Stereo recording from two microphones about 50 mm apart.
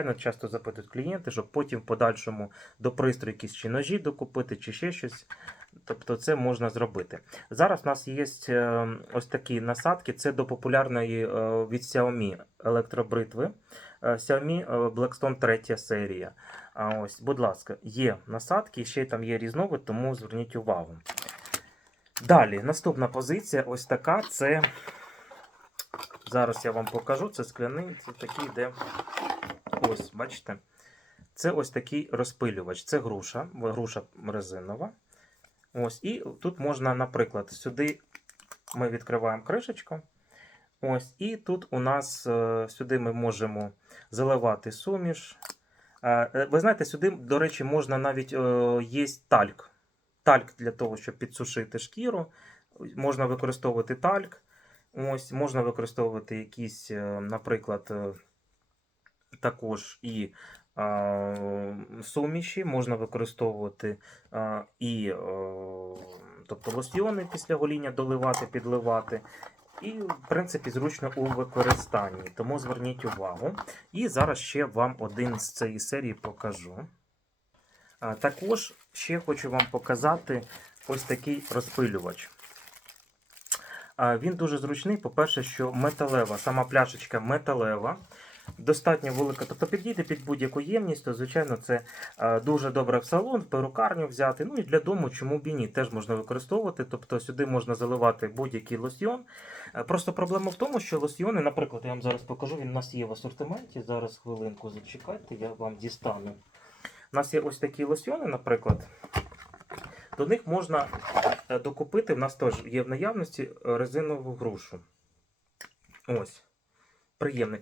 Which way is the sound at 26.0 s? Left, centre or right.
Centre.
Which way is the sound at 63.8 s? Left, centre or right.
Centre.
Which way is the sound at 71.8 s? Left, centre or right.
Centre.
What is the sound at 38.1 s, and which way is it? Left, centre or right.
Typing, centre.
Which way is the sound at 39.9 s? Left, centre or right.
Right.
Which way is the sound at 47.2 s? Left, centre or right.
Centre.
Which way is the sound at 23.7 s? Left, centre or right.
Centre.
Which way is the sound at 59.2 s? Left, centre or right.
Centre.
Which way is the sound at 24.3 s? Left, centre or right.
Centre.